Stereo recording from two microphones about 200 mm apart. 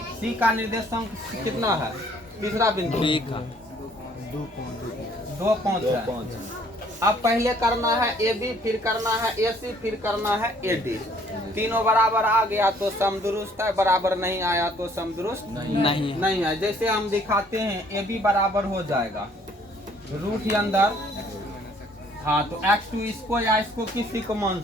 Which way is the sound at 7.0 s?
15° right (ahead or behind).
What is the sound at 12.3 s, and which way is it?
Speech, 10° right (ahead or behind).